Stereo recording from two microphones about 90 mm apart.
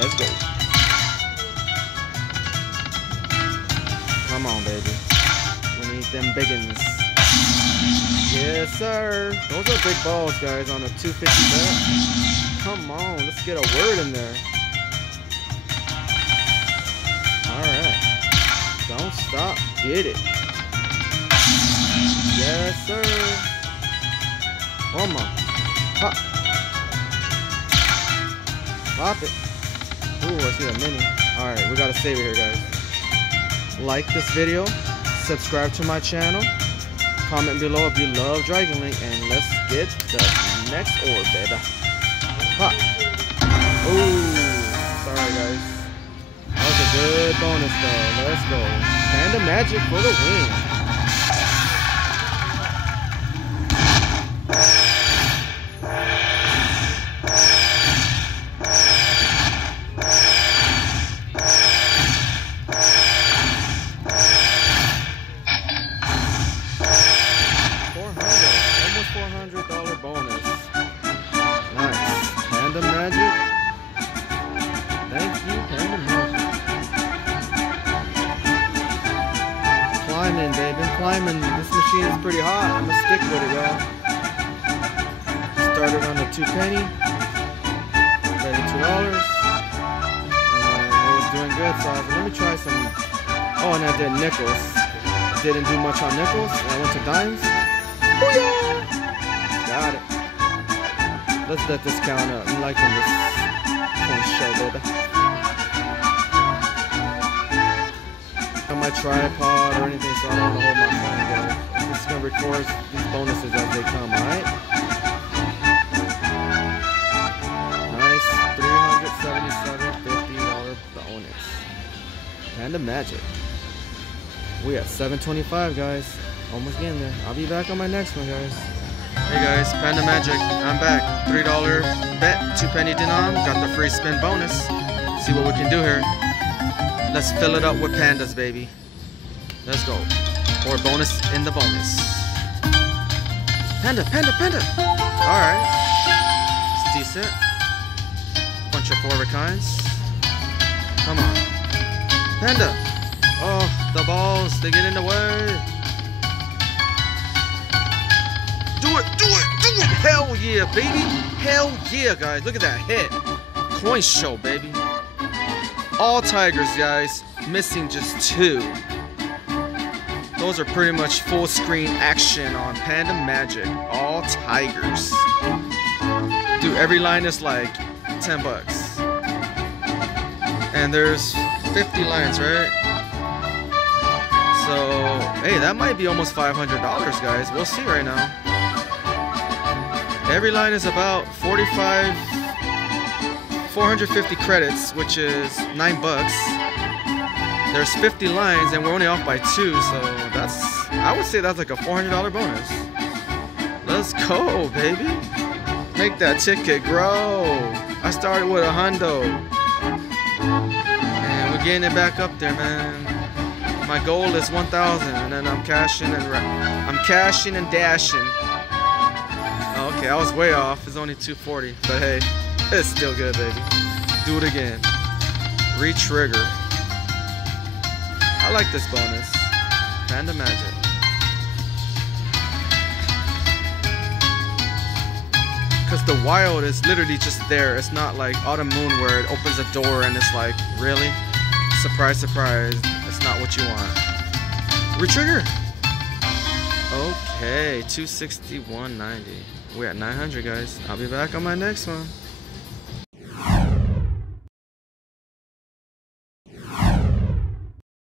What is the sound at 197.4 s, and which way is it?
Music, 30° right (ahead or behind).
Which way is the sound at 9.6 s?
45° right (ahead or behind).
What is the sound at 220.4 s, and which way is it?
Speech, 10° right (ahead or behind).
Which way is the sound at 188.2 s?
35° right (ahead or behind).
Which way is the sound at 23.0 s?
45° right (ahead or behind).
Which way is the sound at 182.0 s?
35° right (ahead or behind).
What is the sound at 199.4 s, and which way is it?
Speech, 20° right (ahead or behind).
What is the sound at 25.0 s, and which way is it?
Music, 45° right (ahead or behind).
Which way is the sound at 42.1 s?
45° right (ahead or behind).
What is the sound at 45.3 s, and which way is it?
Music, 45° right (ahead or behind).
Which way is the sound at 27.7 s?
45° right (ahead or behind).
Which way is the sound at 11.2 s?
45° right (ahead or behind).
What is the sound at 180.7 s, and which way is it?
Music, 35° right (ahead or behind).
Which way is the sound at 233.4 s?
40° right (ahead or behind).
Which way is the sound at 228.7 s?
40° right (ahead or behind).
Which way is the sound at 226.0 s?
5° left (ahead or behind).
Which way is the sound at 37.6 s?
10° right (ahead or behind).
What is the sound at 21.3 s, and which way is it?
Music, 45° right (ahead or behind).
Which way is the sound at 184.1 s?
30° right (ahead or behind).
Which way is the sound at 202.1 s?
30° right (ahead or behind).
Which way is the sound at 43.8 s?
15° right (ahead or behind).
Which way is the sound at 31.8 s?
15° right (ahead or behind).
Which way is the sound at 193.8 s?
30° right (ahead or behind).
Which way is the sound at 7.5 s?
45° right (ahead or behind).